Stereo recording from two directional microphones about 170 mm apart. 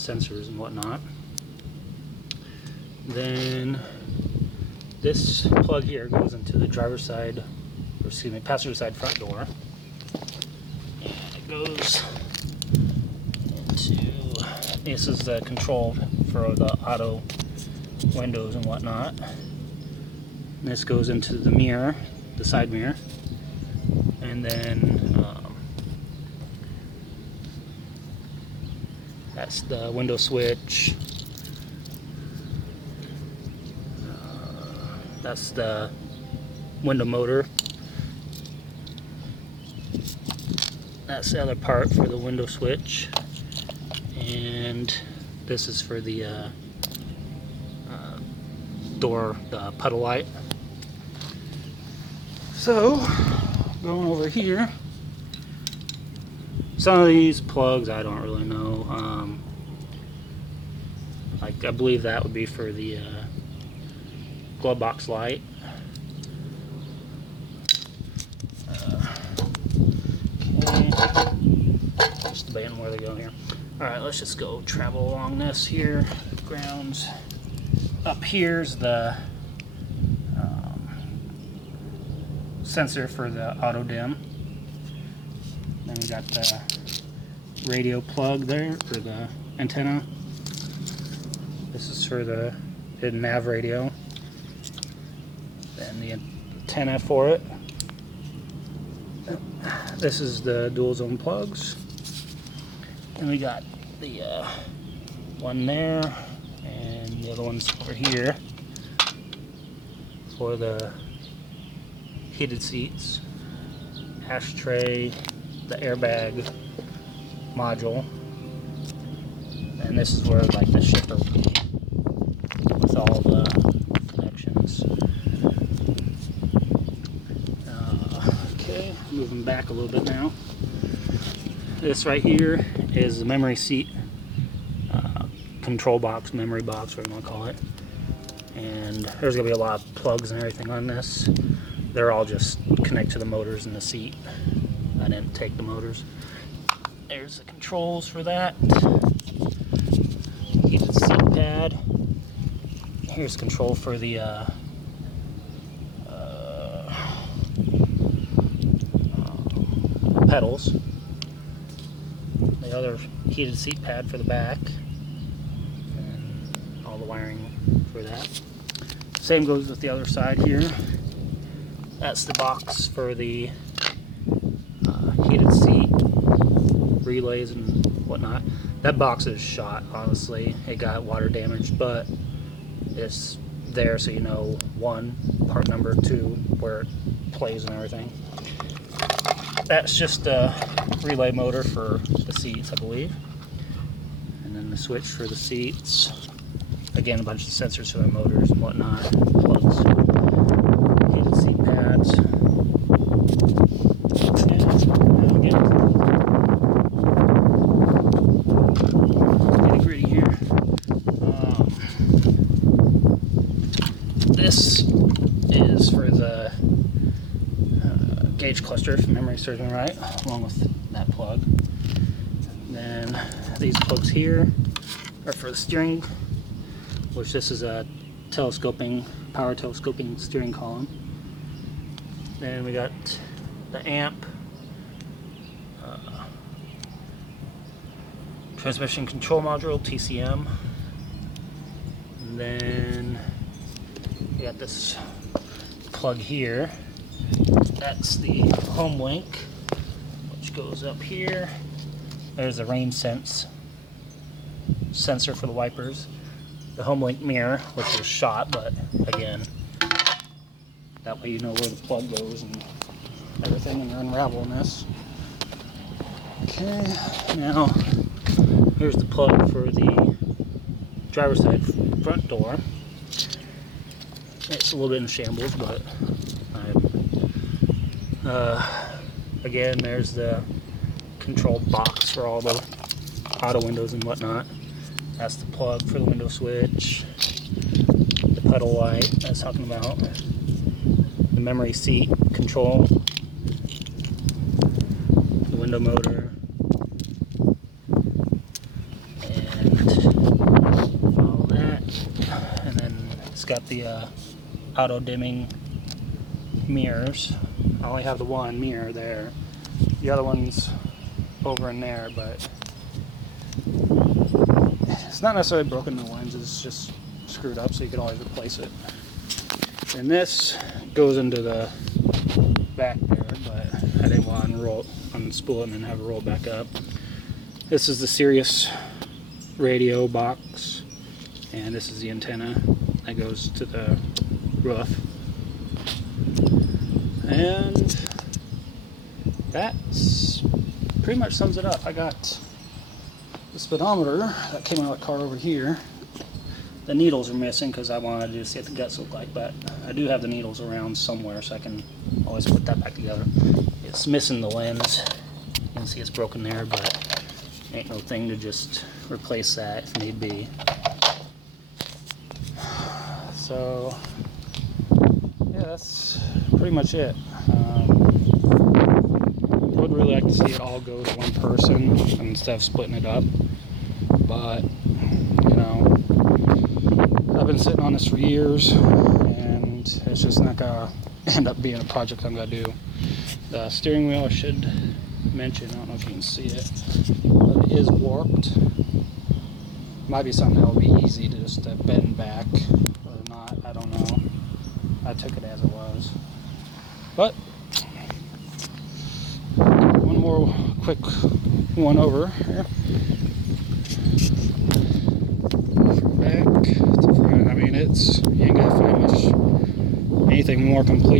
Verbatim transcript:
sensors and whatnot. Then this plug here goes into the driver's side, or excuse me, passenger side front door, and it goes into, this is the control for the auto windows and whatnot. And this goes into the mirror, the side mirror, and then um, that's the window switch. Uh, that's the window motor. That's the other part for the window switch, and this is for the uh, uh, door, the puddle light. So, going over here, some of these plugs I don't really know. Um, like I believe that would be for the uh, glove box light. Uh, okay, just debating where they go here. All right, let's just go travel along this here. Grounds. Up here's the sensor for the auto dim. Then we got the radio plug there for the antenna. This is for the hidden nav radio. Then the antenna for it. This is the dual zone plugs. And we got the uh, one there, and the other one's over here for the heated seats, ashtray, the airbag module, and this is where like the shifter will be with all the connections. Uh, okay, moving back a little bit now. This right here is the memory seat, uh, control box, memory box, whatever you want to call it. And there's going to be a lot of plugs and everything on this. They're all just connect to the motors in the seat. I didn't take the motors. There's the controls for that. Heated seat pad. Here's control for the uh, uh, uh, pedals. The other heated seat pad for the back. And all the wiring for that. Same goes with the other side here. That's the box for the uh, heated seat relays and whatnot. That box is shot, honestly. It got water damaged, but it's there so you know, one, part number, two, where it plays and everything. That's just a relay motor for the seats, I believe. And then the switch for the seats. Again, a bunch of sensors for the motors and whatnot, plugs. Heated seat pads. And now again, getting gritty here. Um, this is for the uh, gauge cluster, if memory serves me right, along with that plug. And then these plugs here are For the steering, which this is a telescoping, power telescoping steering column. Then we got the amp, uh, transmission control module, T C M. And then we got this plug here. That's the home link, which goes up here. There's the rain sense sensor for the wipers. The HomeLink mirror, which was shot, but again, that way you know where the plug goes and everything, and you're unraveling this. Okay, now here's the plug for the driver's side front door. It's a little bit in shambles, but I, uh, again, there's the control box for all the auto windows and whatnot. That's the plug for the window switch, the pedal light I was talking about, the memory seat control, the window motor, and all that. And then it's got the uh, auto dimming mirrors. I only have the one mirror there. The other one's over in there, but it's not necessarily broken, the lens is just screwed up, so you can always replace it. And this goes into the back there, but I didn't want to unroll, unspool it and then have it roll back up. This is the Sirius radio box, and this is the antenna that goes to the roof. And that's pretty much sums it up. I got the speedometer that came out of the car over here. The needles are missing because I wanted to see what the guts look like, but I do have the needles around somewhere, so I can always put that back together. It's missing the lens. You can see it's broken there, but ain't no thing to just replace that if need be. So yeah, that's pretty much it. Um, I would really like to see it all go to one person instead of splitting it up, but you know, I've been sitting on this for years, and it's just not gonna end up being a project I'm gonna do. The steering wheel, I should mention, I don't know if you can see it, but it is warped. Might be something that will be easy to just uh, bend back, or not, I don't know. I took it as it was. But one more quick one over here. From back to front. I mean, it's, you ain't gonna find much anything more complete.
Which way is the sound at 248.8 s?
20° left (ahead or behind).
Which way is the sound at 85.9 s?
15° left (ahead or behind).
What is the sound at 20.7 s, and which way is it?
Speech, 15° left (ahead or behind).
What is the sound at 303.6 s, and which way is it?
A man's voice, 20° left (ahead or behind).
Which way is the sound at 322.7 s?
10° left (ahead or behind).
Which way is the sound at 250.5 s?
15° left (ahead or behind).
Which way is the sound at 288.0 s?
10° left (ahead or behind).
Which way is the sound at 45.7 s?
5° left (ahead or behind).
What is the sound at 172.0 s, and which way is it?
Speech, 15° left (ahead or behind).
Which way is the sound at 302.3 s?
15° left (ahead or behind).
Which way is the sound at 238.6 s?
15° left (ahead or behind).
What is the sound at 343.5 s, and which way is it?
Speech, 20° left (ahead or behind).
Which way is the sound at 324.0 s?
15° left (ahead or behind).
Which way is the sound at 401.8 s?
10° left (ahead or behind).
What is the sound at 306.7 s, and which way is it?
Speech, 30° left (ahead or behind).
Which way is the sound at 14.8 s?
5° left (ahead or behind).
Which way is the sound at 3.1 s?
15° left (ahead or behind).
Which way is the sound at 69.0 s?
15° left (ahead or behind).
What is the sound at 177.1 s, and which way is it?
Speech, 15° left (ahead or behind).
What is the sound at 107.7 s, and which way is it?
Speech, 10° left (ahead or behind).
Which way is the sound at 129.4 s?
20° left (ahead or behind).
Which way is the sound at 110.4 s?
10° left (ahead or behind).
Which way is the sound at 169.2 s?
20° left (ahead or behind).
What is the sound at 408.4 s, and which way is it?
Speech, centre (ahead or behind).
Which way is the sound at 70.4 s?
25° left (ahead or behind).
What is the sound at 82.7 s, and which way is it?
Speech, 15° left (ahead or behind).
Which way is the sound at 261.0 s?
15° left (ahead or behind).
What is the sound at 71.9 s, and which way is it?
Speech, 25° left (ahead or behind).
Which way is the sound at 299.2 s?
40° right (ahead or behind).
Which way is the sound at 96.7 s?
15° left (ahead or behind).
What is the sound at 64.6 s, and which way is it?
Speech, 10° left (ahead or behind).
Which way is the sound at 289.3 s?
20° left (ahead or behind).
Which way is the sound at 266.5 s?
30° left (ahead or behind).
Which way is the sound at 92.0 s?
15° left (ahead or behind).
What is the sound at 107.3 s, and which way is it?
Speech, 20° left (ahead or behind).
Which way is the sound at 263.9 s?
25° left (ahead or behind).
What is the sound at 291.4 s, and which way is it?
Speech, 20° left (ahead or behind).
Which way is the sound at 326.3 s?
10° left (ahead or behind).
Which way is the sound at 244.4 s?
15° left (ahead or behind).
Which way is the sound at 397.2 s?
10° left (ahead or behind).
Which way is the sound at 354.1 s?
15° left (ahead or behind).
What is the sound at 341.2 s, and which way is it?
Speech, 15° left (ahead or behind).